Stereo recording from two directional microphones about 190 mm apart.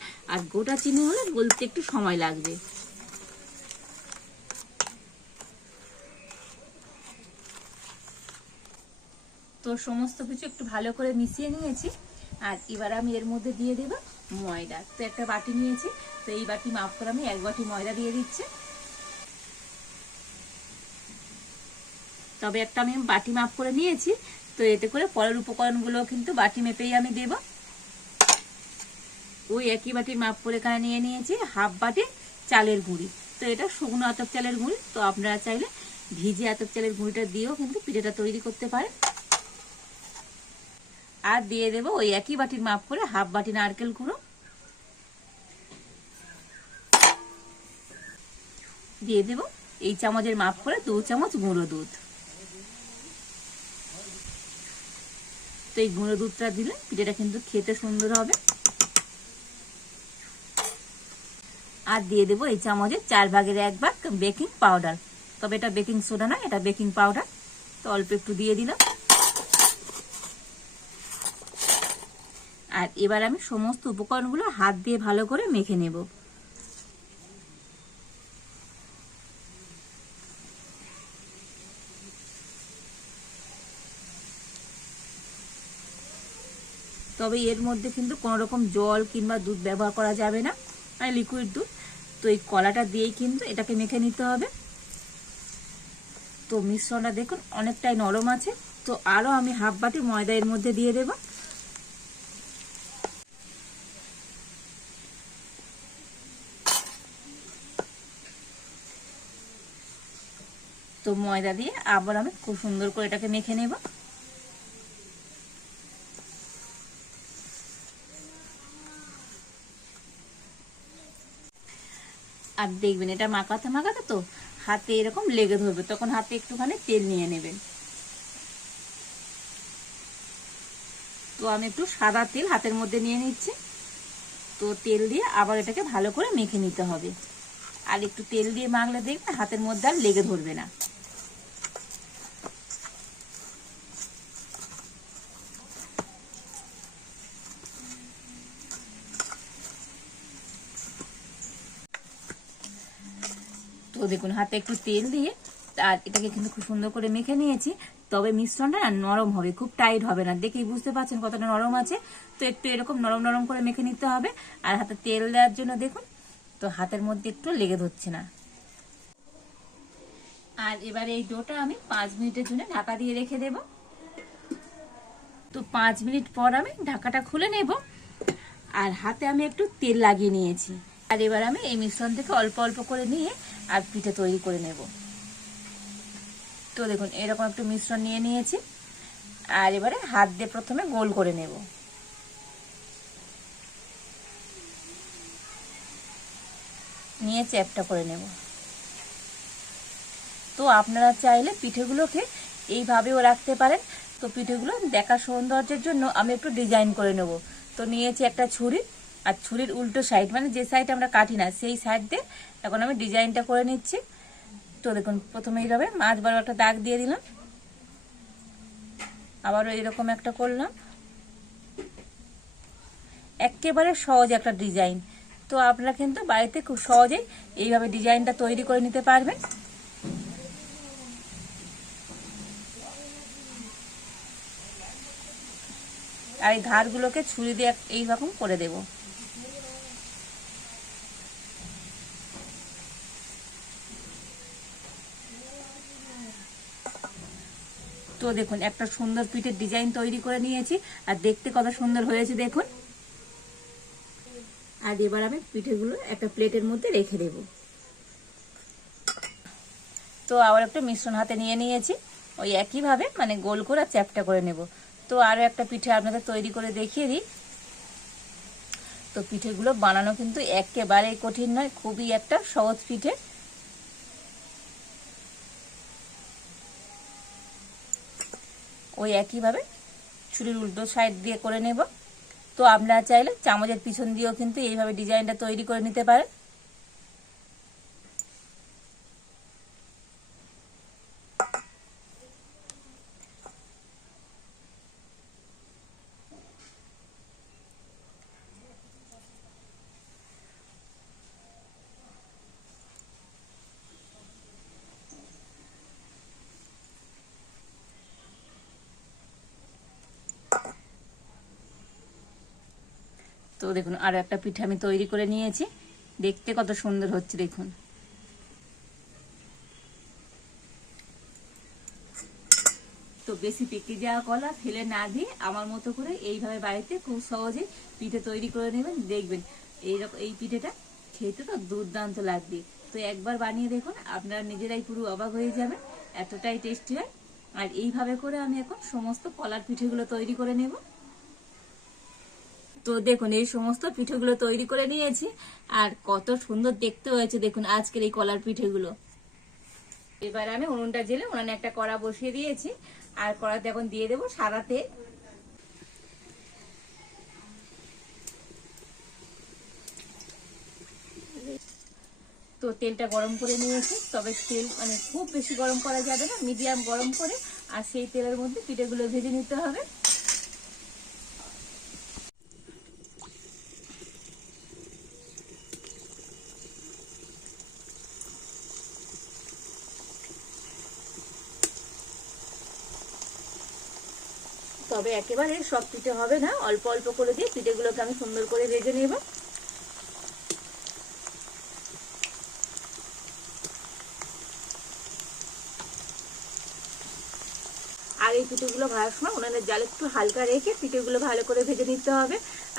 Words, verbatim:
আর গোটা চিনি হলে গলতে একটু সময় লাগবে। তো সমস্ত কিছু একটু ভালো করে মিশিয়ে নিয়েছি। আর এবার আমি এর মধ্যে দিয়ে দেব ময়দা। তো একটা বাটি নিয়েছি, তো এই বাটি মাপ করে আমি এক বাটি ময়দা দিয়ে দিচ্ছি। তবে একটা আমি বাটি মাপ করে নিয়েছি, তো এতে করে পরের উপকরণগুলো কিন্তু বাটি মেপেই আমি দেব। ওই একই বাটির মাপ করে এখানে নিয়ে নিয়েছি হাফ বাটি চালের গুঁড়ি। তো এটা শুকনো আতপ চালের গুঁড়ি, তো আপনারা চাইলে ভিজে আতপ চালের গুঁড়িটা দিয়েও কিন্তু পিঠাটা তৈরি করতে পারেন। আর দিয়ে দেব ওই একই বাটির মাপ করে হাফ বাটি নারকেল গুঁড়ো, দিয়ে দেব এই চামচের মাপ করে দু চামচ গুঁড়ো দুধ। তো এই গুঁড়ো দুধটা দিলে পিঠাটা কিন্তু খেতে সুন্দর হবে। আর দিয়ে দেবো এই চামচের চার ভাগের এক ভাগ বেকিং পাউডার। তবে এটা বেকিং সোডা নয়, এটা বেকিং পাউডার। তো অল্প একটু দিয়ে দিলাম। আর এবার আমি সমস্ত উপকরণগুলো হাত দিয়ে ভালো করে মেখে নেব। তবে এর মধ্যে কিন্তু কোনো রকম জল কিংবা দুধ ব্যবহার করা যাবে না, মানে লিকুইড দুধ। তো এই কলাটা দিয়েই কিন্তু এটাকে মেখে নিতে হবে। তো মিশ্রণটা দেখুন অনেকটাই নরম আছে। তো আরো আমি হাফ বাটি ময়দা এর মধ্যে দিয়ে দেব। তো ময়দা দিয়ে আবার আমি খুব সুন্দর করে এটাকে মেখে নেব। আর দেখবেন এটা মাখাতে মাখাতে তো হাতে এরকম লেগে ধরবে, তখন হাতে একটুখানি তেল নিয়ে নেবেন। তো আমি একটু সাদা তেল হাতের মধ্যে নিয়ে নিচ্ছি। তো তেল দিয়ে আবার এটাকে ভালো করে মেখে নিতে হবে। আর একটু তেল দিয়ে মাখলে দেখবেন হাতের মধ্যে আর লেগে ধরবে না। তো দেখুন হাতে একটু তেল দিয়ে আর এটাকে কিন্তু খুব সুন্দর করে মেখে নিয়েছি। তবে মিশ্রণটা না নরম হবে, খুব টাইট হবে না। দেখেই বুঝতে পারছেন কতটা নরম আছে। তো একটু এরকম নরম নরম করে মেখে নিতে হবে। আর হাতে তেল দেওয়ার জন্য দেখুন তো হাতের মধ্যে একটু লেগে ধরছে না। আর এবার এই ডোটা আমি পাঁচ মিনিটের জন্য ঢাকা দিয়ে রেখে দেব। তো পাঁচ মিনিট পর আমি ঢাকাটা খুলে নেব। আর হাতে আমি একটু তেল লাগিয়ে নিয়েছি। আর এবার আমি এই মিশ্রণ থেকে অল্প অল্প করে নিয়ে আর পিঠা তৈরি করে নেব। তো দেখুন এরকম একটু মিশ্রণ নিয়ে নিয়েছি। আর এবারে হাত দিয়ে প্রথমে গোল করে নেব। নিয়ে চ্যাপটা করে নেব। তো আপনারা চাইলে পিঠেগুলোকে এইভাবেও রাখতে পারেন। তো পিঠেগুলো দেখা সৌন্দর্যের জন্য আমি একটু ডিজাইন করে নেব। তো নিয়েছি একটা ছুরি, আর ছুরির উল্টো সাইড মানে যে সাইড আমরা কাটি না সেই সাইড দিয়ে এখন আমি ডিজাইনটা করে নিচ্ছি। তো দেখুন প্রথমে এইভাবে মাছ বরাবর একটা দাগ দিয়ে দিলাম। আবারও এরকম একটা করলাম। একেবারে সহজ একটা ডিজাইন, তো আপনারা কিন্তু বাড়িতে খুব সহজেই এইভাবে ডিজাইনটা তৈরি করে নিতে পারবেন। আর এই ধারগুলোকে ছুরি দিয়ে এইরকম করে দেব। তো দেখুন একটা সুন্দর পিঠের ডিজাইন তৈরি করে নিয়েছি, আর দেখতে কত সুন্দর হয়েছে দেখুন। আর এবার আমি পিঠেগুলো একটা প্লেটের মধ্যে রেখে দেব। তো আবার একটা মিশ্রণ হাতে নিয়ে নিয়েছি, ওই একইভাবে মানে গোল করে চ্যাপটা করে নেব। তো আরো একটা পিঠে আপনাদের তৈরি করে দেখিয়ে দিই। তো পিঠেগুলো বানানো কিন্তু একেবারে কঠিন নয়, খুবই একটা সহজ পিঠে। ওই একইভাবে ছুরির উল্টো সাইড দিয়ে করে নেব। তো আপনারা চাইলে চামচের পিছন দিয়েও কিন্তু এইভাবে ডিজাইনটা তৈরি করে নিতে পারেন। তো দেখুন আরো একটা পিঠে আমি তৈরি করে নিয়েছি, দেখতে কত সুন্দর হচ্ছে দেখুন। তো বেশি পেকে যাওয়া কলা ফেলে না দিয়ে আমার মতো করে এইভাবে বাড়িতে খুব সহজে পিঠে তৈরি করে নেবেন। দেখবেন এইরকম এই পিঠেটা খেতে তো দুর্দান্ত লাগবে। তো একবার বানিয়ে দেখুন, আপনারা নিজেরাই পুরো অবাক হয়ে যাবেন, এতটাই টেস্টি হয়। আর এইভাবে করে আমি এখন সমস্ত কলার পিঠেগুলো তৈরি করে নেব। তো দেখুন এই সমস্ত পিঠেগুলো তৈরি করে নিয়েছি, আর কত সুন্দর দেখতে হয়েছে দেখুন আজকের এই কলার পিঠেগুলো। এবার আমি উনুনটা জেলে উনানে একটা কড়া বসিয়ে দিয়েছি, আর কড়াতে এখন দিয়ে দেবো সাদা তেল। তো তেলটা গরম করে নিয়েছি, তবে তেল মানে খুব বেশি গরম করা যাবে না, মিডিয়াম গরম করে আর সেই তেলের মধ্যে পিঠেগুলো ভেজে নিতে হবে। তবে একেবারে সব পিঠে হবে না, অল্প অল্প করে দিয়ে পিঠেগুলোকে আমি সুন্দর করে ভেজে নেব। আর এই পিঠেগুলো ভাজার সময় উনানের জাল একটু হালকা রেখে পিঠেগুলো ভালো করে ভেজে নিতে হবে।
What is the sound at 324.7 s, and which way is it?
Speech, 5° right (ahead or behind).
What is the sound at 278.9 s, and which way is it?
Speech, 5° right (ahead or behind).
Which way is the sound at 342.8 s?
10° right (ahead or behind).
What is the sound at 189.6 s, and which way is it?
A woman's voice, 5° right (ahead or behind).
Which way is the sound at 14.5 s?
Centre (ahead or behind).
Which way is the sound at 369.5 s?
5° right (ahead or behind).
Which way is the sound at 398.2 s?
5° right (ahead or behind).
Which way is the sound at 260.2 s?
Centre (ahead or behind).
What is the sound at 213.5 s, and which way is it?
A woman's voice, 5° right (ahead or behind).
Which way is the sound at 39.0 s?
10° left (ahead or behind).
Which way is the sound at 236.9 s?
5° right (ahead or behind).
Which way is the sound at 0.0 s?
Centre (ahead or behind).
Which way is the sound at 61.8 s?
10° left (ahead or behind).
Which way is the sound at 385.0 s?
5° right (ahead or behind).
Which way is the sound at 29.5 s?
5° left (ahead or behind).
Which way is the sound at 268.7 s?
5° right (ahead or behind).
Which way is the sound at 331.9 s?
5° right (ahead or behind).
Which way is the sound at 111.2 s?
Centre (ahead or behind).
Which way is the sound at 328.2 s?
5° right (ahead or behind).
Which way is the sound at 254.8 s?
15° right (ahead or behind).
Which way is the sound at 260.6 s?
5° right (ahead or behind).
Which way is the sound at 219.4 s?
5° right (ahead or behind).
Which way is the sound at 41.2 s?
10° right (ahead or behind).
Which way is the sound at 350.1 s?
Centre (ahead or behind).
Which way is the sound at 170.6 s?
Centre (ahead or behind).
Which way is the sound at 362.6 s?
Centre (ahead or behind).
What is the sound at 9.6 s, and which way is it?
Speech, centre (ahead or behind).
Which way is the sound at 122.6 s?
Centre (ahead or behind).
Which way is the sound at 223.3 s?
5° right (ahead or behind).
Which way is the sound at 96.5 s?
5° left (ahead or behind).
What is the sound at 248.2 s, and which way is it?
Speech, 10° right (ahead or behind).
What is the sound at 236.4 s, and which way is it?
A woman's voice, 5° right (ahead or behind).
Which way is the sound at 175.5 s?
Centre (ahead or behind).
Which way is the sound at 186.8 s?
5° right (ahead or behind).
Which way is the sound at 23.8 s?
Centre (ahead or behind).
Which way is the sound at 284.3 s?
10° right (ahead or behind).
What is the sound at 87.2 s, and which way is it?
Speech, 5° left (ahead or behind).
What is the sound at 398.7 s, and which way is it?
Speech, 5° right (ahead or behind).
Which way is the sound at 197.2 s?
5° right (ahead or behind).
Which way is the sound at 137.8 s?
Centre (ahead or behind).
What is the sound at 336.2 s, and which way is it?
Speech, 5° right (ahead or behind).